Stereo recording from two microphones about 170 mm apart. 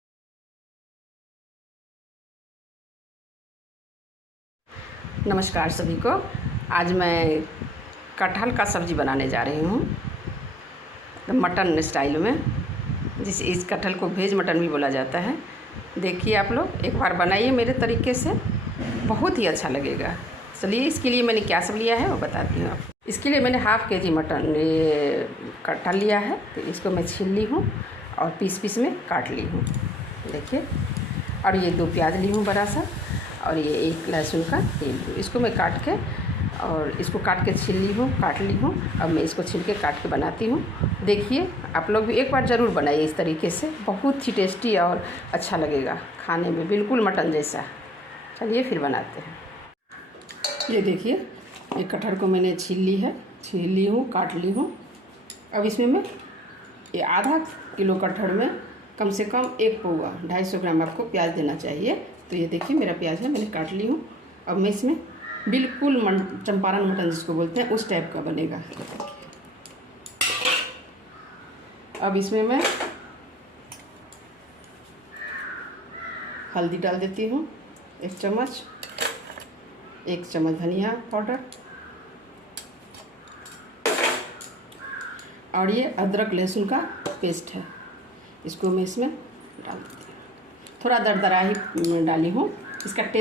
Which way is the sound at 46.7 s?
10° left (ahead or behind).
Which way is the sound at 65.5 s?
45° right (ahead or behind).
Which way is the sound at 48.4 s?
15° left (ahead or behind).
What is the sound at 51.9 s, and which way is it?
A woman's voice, 45° right (ahead or behind).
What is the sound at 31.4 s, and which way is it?
A woman's voice, 10° left (ahead or behind).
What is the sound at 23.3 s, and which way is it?
A woman's voice, 10° left (ahead or behind).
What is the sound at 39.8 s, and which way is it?
A woman's voice, 5° left (ahead or behind).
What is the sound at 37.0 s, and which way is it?
A woman's voice, 10° left (ahead or behind).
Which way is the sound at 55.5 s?
45° right (ahead or behind).